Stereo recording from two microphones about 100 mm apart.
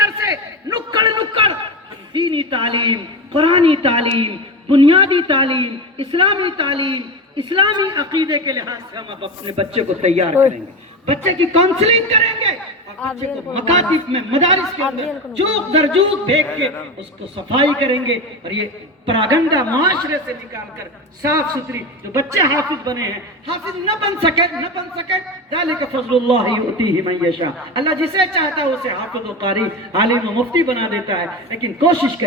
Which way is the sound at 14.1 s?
80° right.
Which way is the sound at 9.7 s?
90° right.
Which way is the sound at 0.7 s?
45° right (ahead or behind).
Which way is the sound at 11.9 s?
85° right.